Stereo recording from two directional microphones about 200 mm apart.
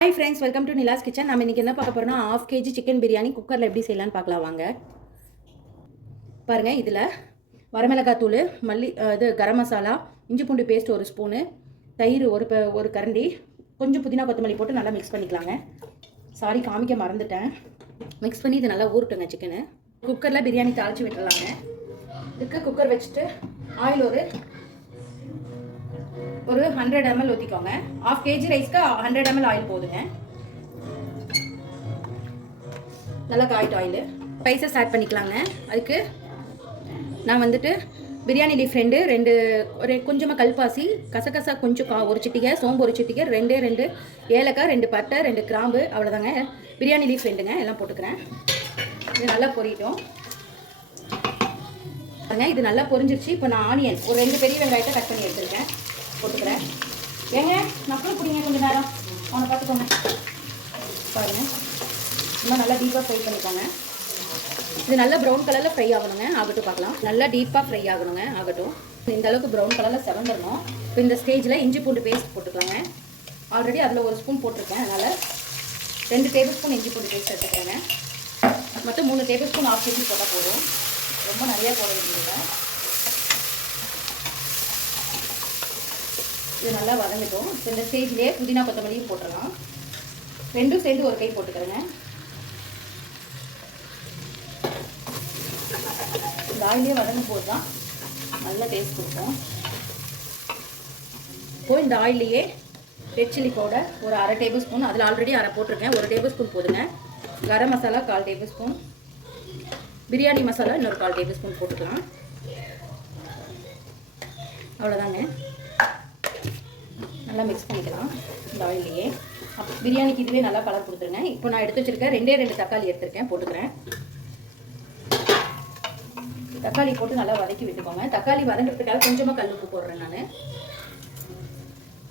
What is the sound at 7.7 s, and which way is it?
A woman's voice, 40° right (ahead or behind).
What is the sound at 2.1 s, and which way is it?
A woman's voice, 40° right (ahead or behind).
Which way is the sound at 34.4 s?
50° right (ahead or behind).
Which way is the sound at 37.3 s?
50° right (ahead or behind).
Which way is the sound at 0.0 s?
55° right (ahead or behind).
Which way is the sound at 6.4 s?
55° right (ahead or behind).